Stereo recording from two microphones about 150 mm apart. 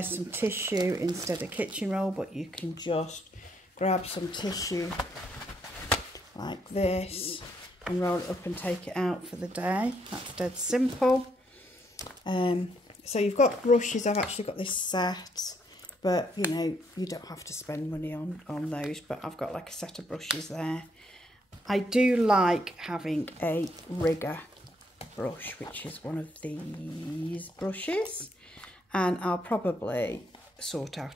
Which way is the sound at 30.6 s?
Centre (ahead or behind).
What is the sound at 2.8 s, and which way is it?
Speech, 40° left (ahead or behind).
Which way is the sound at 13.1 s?
50° left (ahead or behind).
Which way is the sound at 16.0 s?
25° left (ahead or behind).